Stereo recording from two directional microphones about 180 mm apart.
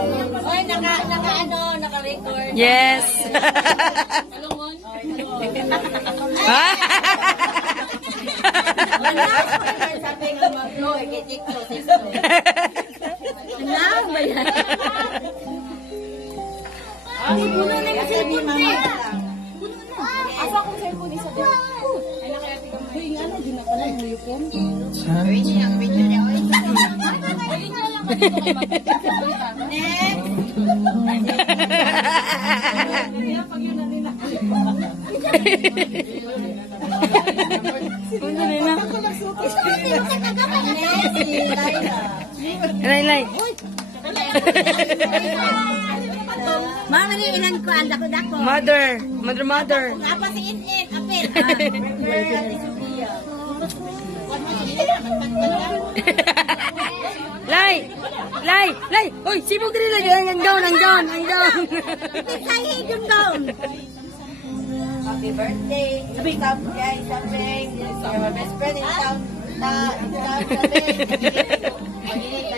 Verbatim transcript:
Oy, naka, naka ano, naka-record. Yes. Salungon. Ha? Sabi nga mag-blow, i-tikto, tikto. Ano ba yan? Ay, puno na yung cellphone niya. Puno na. Asa akong cellphone isa doon? Ay, nakayati ka mo. Uy, nga na, di na pala yung uyukon. Uy, niya ang video niya. Uy, niya lang ba dito kayo magpapasabita? Next! Pag yun na nila. Punta rin na. Laylay. Mama ni ilan ko ang dako-dako. Mother. Mother, mother. Apa si Init? Apel. Lay! Lay! Lay! Uy! Sibog rin lagi! Ang down! Ang down! Ang down! Say yung down! Happy birthday! Sabi ka po guys! Sabi! Your best friend in town! Na! In town! Sabi!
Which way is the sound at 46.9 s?
55° left (ahead or behind).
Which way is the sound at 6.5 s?
Centre (ahead or behind).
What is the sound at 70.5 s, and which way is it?
Speech, centre (ahead or behind).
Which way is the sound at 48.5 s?
10° right (ahead or behind).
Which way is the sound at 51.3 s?
Centre (ahead or behind).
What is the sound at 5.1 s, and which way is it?
Chatter, 60° right (ahead or behind).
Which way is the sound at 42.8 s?
10° right (ahead or behind).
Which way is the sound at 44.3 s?
Centre (ahead or behind).